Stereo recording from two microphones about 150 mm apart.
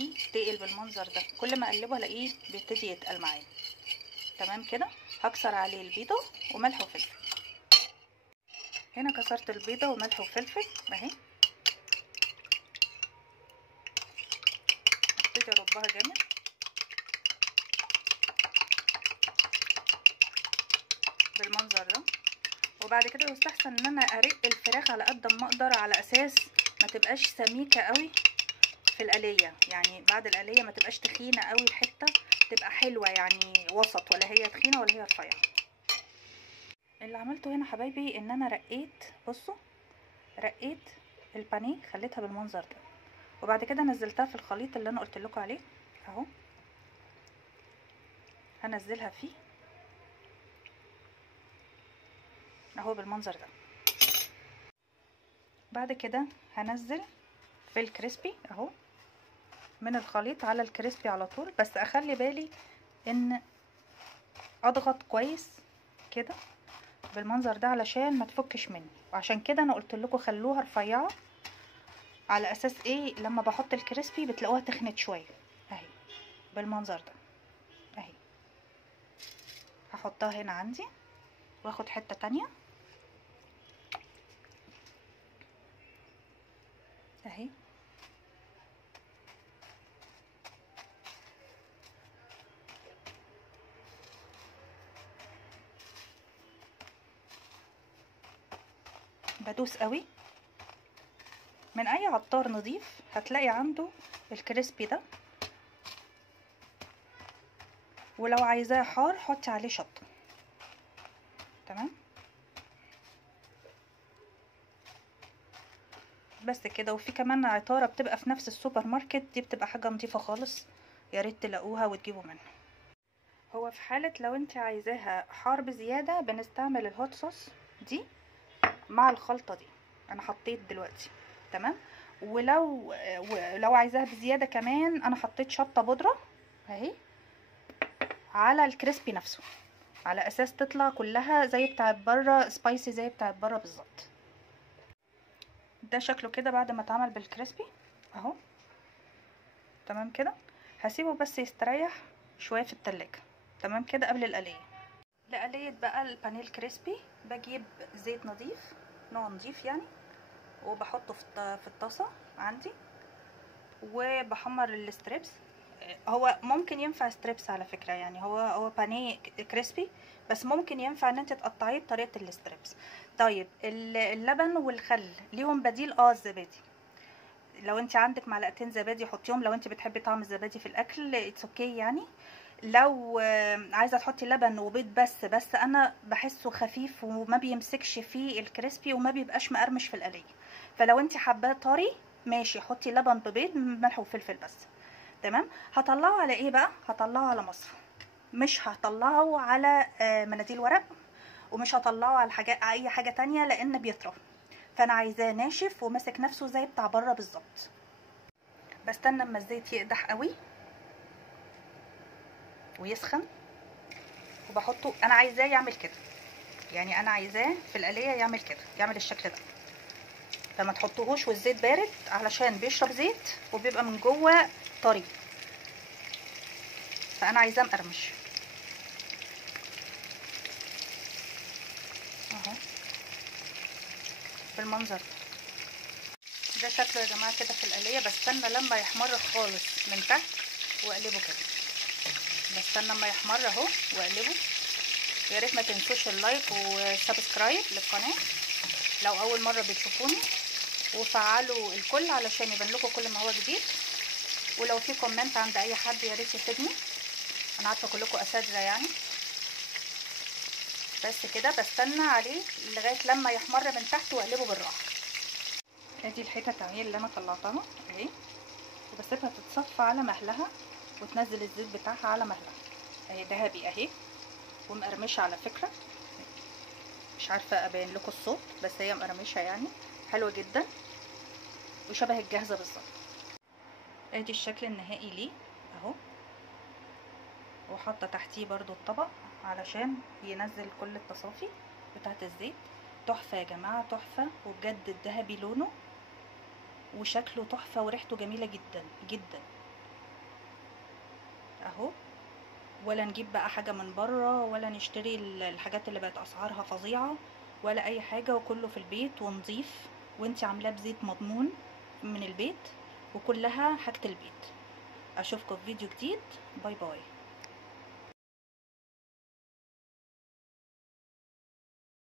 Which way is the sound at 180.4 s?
5° right (ahead or behind).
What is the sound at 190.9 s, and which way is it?
Speech, 10° right (ahead or behind).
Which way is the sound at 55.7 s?
5° left (ahead or behind).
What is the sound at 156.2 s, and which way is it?
Speech, 5° right (ahead or behind).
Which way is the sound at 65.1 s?
10° left (ahead or behind).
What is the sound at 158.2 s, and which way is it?
Speech, 10° right (ahead or behind).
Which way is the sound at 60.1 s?
15° left (ahead or behind).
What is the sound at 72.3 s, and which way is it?
Speech, 5° left (ahead or behind).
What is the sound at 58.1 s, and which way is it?
Speech, 40° right (ahead or behind).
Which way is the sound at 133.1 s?
Centre (ahead or behind).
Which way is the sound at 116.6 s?
5° left (ahead or behind).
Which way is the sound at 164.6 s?
Centre (ahead or behind).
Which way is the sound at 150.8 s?
60° right (ahead or behind).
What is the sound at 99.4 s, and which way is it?
Speech, 5° left (ahead or behind).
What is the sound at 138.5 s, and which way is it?
Speech, centre (ahead or behind).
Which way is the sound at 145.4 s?
5° right (ahead or behind).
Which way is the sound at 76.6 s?
10° left (ahead or behind).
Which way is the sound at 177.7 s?
10° right (ahead or behind).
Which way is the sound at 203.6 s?
15° right (ahead or behind).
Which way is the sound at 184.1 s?
5° right (ahead or behind).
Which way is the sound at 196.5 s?
15° right (ahead or behind).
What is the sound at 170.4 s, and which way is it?
Speech, centre (ahead or behind).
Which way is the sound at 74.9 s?
10° left (ahead or behind).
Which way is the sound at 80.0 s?
5° left (ahead or behind).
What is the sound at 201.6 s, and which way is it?
Speech, 15° right (ahead or behind).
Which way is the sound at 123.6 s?
5° right (ahead or behind).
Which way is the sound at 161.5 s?
15° right (ahead or behind).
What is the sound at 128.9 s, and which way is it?
A woman's voice, 5° right (ahead or behind).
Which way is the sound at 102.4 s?
5° left (ahead or behind).